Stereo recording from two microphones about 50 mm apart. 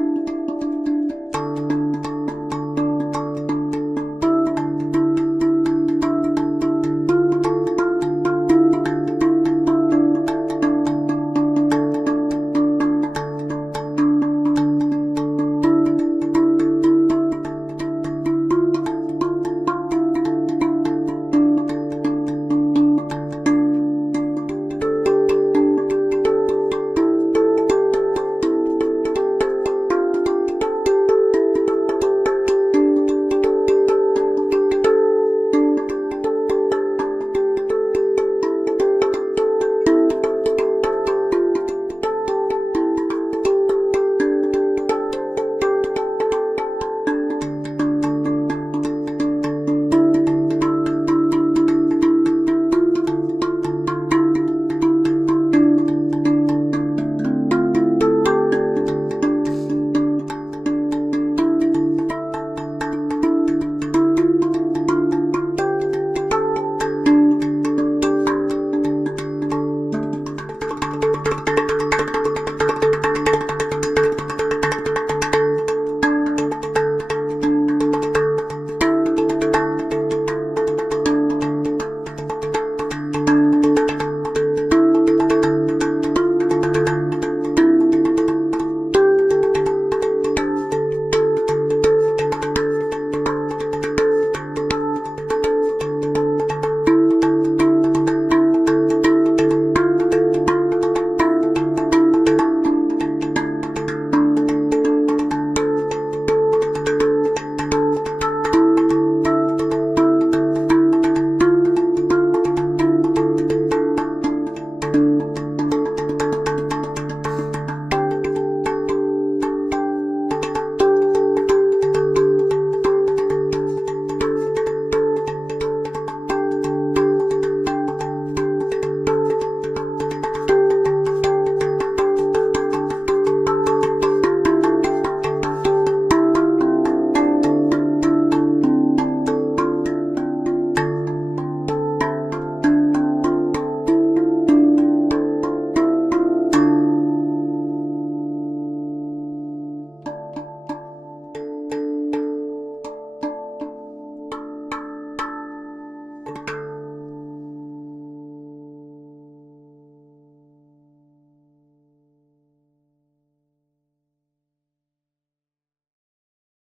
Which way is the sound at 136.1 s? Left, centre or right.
Centre.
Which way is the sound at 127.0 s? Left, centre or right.
Centre.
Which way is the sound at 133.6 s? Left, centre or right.
Centre.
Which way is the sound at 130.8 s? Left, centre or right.
Centre.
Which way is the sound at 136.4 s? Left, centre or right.
Centre.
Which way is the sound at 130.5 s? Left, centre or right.
Right.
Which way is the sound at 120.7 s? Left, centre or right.
Right.